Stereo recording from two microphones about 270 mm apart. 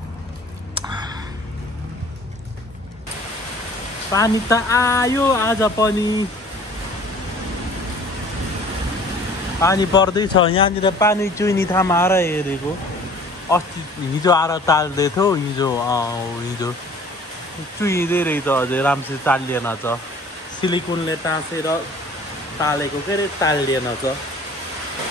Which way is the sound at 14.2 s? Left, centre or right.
Centre.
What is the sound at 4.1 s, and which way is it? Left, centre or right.
Speech, centre.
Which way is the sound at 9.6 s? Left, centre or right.
Centre.